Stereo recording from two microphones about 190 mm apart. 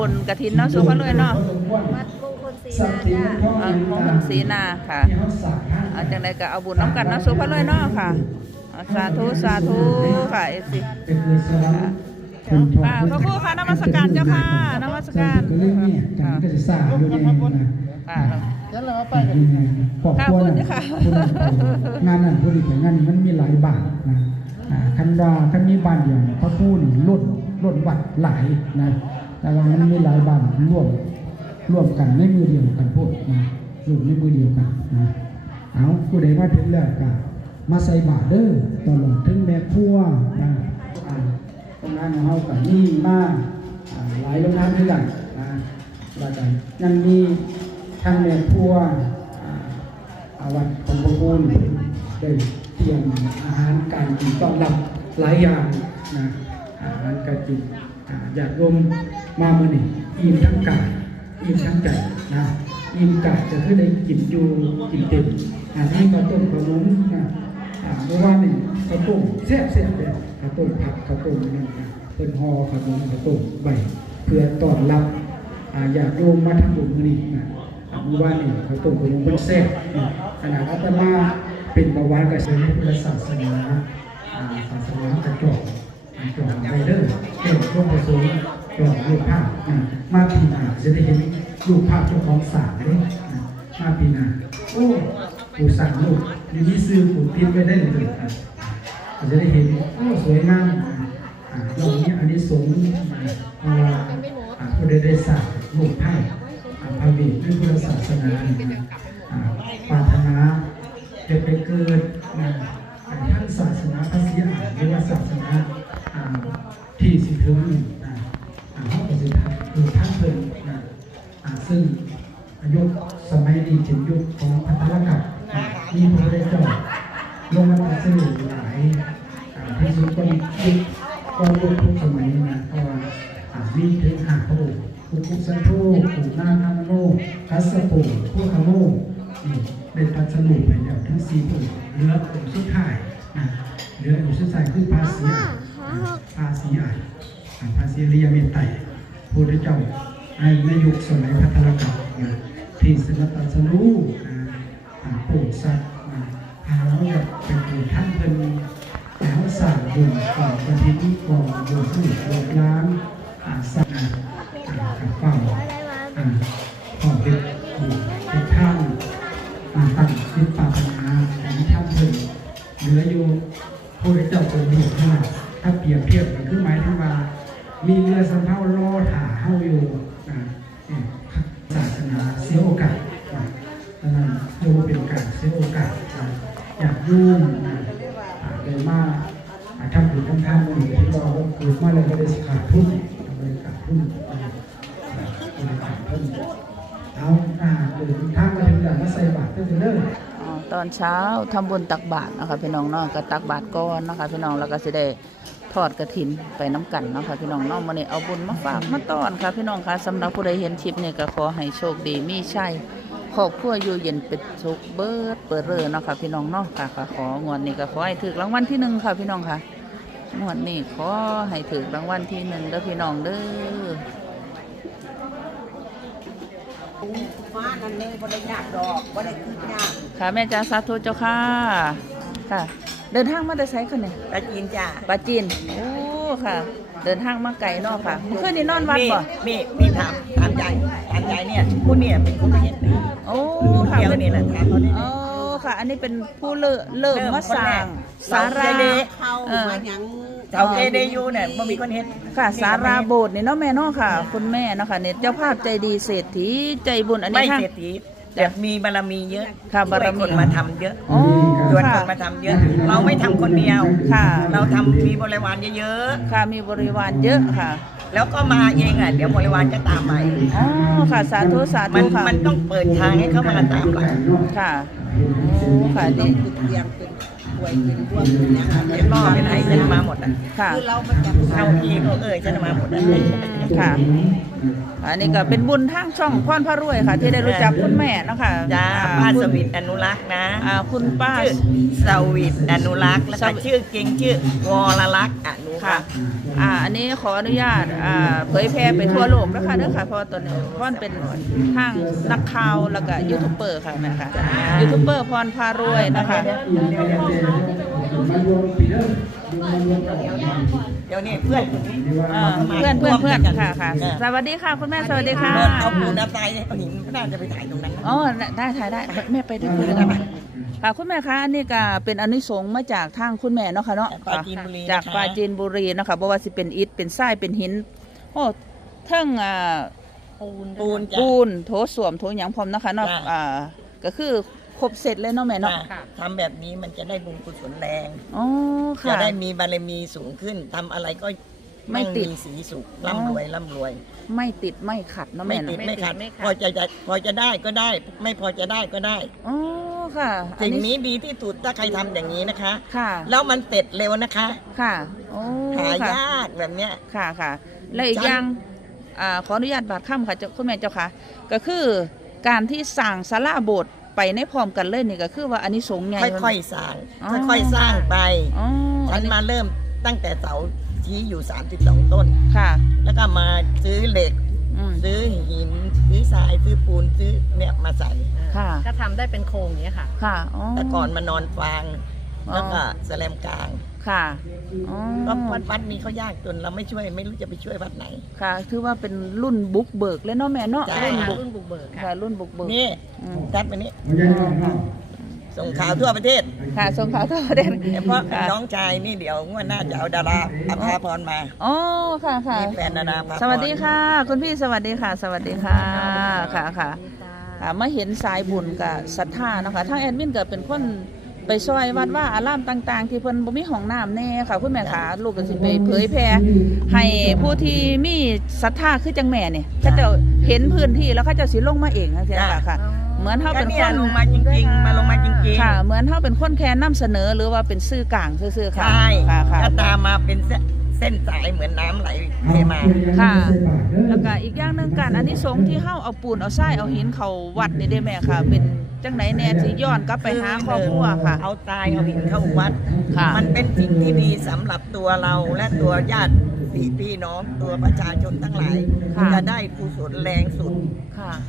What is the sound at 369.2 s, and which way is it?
Speech, 20° right (ahead or behind).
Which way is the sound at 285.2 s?
10° right (ahead or behind).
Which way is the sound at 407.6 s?
20° right (ahead or behind).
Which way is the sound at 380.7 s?
20° right (ahead or behind).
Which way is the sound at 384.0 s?
10° right (ahead or behind).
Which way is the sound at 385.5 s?
20° right (ahead or behind).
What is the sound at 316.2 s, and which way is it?
Speech, 15° right (ahead or behind).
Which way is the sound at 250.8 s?
5° right (ahead or behind).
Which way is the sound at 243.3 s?
15° right (ahead or behind).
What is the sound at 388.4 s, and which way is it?
Speech, 10° right (ahead or behind).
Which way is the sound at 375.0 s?
20° right (ahead or behind).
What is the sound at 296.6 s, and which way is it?
A man's voice, 5° right (ahead or behind).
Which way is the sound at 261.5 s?
15° right (ahead or behind).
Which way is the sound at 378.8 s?
5° left (ahead or behind).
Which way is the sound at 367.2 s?
Centre (ahead or behind).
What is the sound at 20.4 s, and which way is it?
Speech, 5° left (ahead or behind).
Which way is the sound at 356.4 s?
20° right (ahead or behind).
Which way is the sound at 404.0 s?
15° right (ahead or behind).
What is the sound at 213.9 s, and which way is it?
A woman's voice, 15° right (ahead or behind).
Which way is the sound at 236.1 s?
15° right (ahead or behind).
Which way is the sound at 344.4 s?
10° right (ahead or behind).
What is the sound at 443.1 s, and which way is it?
A woman's voice, 5° right (ahead or behind).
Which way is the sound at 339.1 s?
20° right (ahead or behind).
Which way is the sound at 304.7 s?
5° right (ahead or behind).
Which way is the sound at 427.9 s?
5° right (ahead or behind).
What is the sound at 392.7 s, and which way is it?
Speech, 30° right (ahead or behind).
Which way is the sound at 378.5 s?
10° right (ahead or behind).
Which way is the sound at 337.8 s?
15° right (ahead or behind).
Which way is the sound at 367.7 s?
20° right (ahead or behind).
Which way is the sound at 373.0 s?
20° right (ahead or behind).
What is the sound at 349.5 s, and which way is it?
A woman's voice, 10° right (ahead or behind).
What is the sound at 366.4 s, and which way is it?
Speech, 20° right (ahead or behind).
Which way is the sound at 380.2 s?
10° right (ahead or behind).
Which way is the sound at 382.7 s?
20° right (ahead or behind).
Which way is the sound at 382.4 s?
10° right (ahead or behind).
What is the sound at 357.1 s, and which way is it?
A woman's voice, 10° right (ahead or behind).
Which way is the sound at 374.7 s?
10° right (ahead or behind).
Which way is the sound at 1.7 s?
30° right (ahead or behind).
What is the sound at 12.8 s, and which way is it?
Speech, 10° right (ahead or behind).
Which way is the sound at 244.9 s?
15° right (ahead or behind).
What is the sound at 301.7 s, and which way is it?
A man's voice, centre (ahead or behind).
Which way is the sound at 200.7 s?
10° right (ahead or behind).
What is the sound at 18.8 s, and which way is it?
Speech, 25° left (ahead or behind).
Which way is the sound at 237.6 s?
15° right (ahead or behind).